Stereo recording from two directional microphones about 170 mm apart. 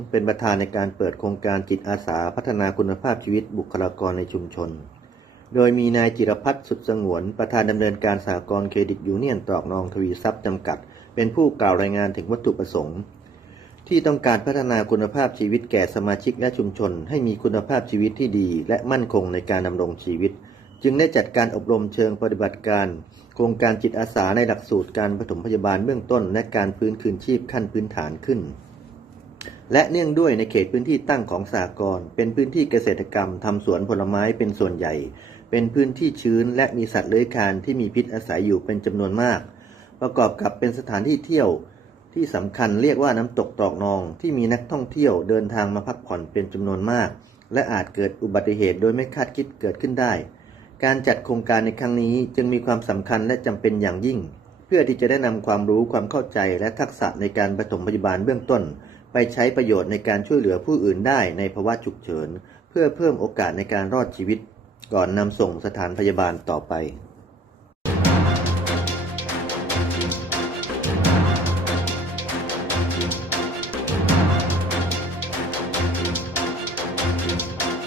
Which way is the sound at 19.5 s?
25° left (ahead or behind).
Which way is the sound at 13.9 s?
25° left (ahead or behind).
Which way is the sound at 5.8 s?
20° left (ahead or behind).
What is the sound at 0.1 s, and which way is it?
Speech, 25° left (ahead or behind).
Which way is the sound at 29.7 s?
20° left (ahead or behind).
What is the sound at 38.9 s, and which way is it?
Speech, 20° left (ahead or behind).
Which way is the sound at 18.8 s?
20° left (ahead or behind).